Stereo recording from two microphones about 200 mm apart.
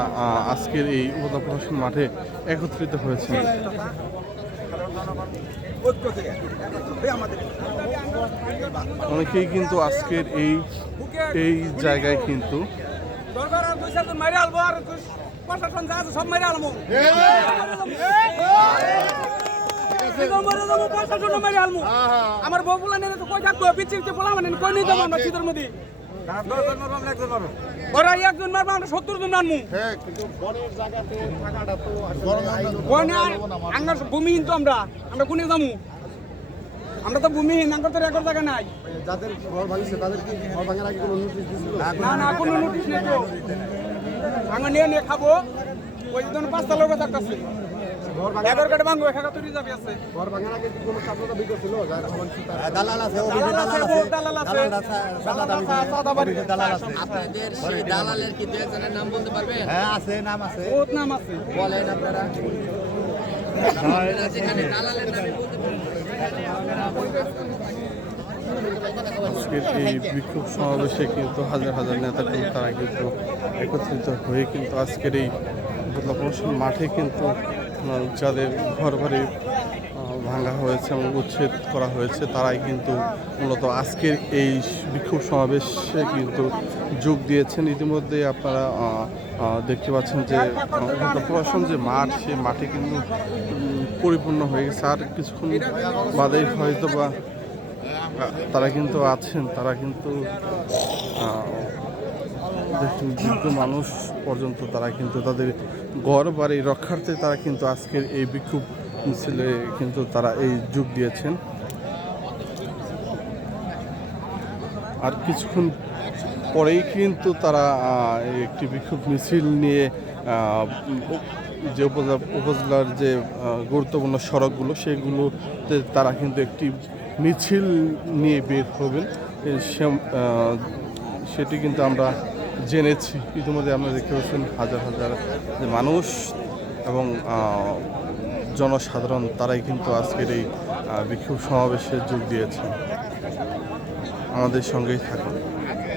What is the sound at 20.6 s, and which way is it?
A man's voice, 15° left (ahead or behind).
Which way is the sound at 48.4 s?
15° right (ahead or behind).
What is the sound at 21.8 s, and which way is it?
Speech, 60° right (ahead or behind).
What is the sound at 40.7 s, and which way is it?
Speech, 25° left (ahead or behind).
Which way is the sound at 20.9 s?
10° left (ahead or behind).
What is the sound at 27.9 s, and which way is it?
A man's voice, 5° left (ahead or behind).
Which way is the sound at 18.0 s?
10° right (ahead or behind).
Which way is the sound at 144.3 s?
Centre (ahead or behind).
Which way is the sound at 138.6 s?
Centre (ahead or behind).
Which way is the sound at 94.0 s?
Centre (ahead or behind).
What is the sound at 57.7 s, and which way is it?
Speech, 15° left (ahead or behind).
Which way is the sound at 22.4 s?
5° left (ahead or behind).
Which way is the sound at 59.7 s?
10° left (ahead or behind).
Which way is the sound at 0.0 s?
5° right (ahead or behind).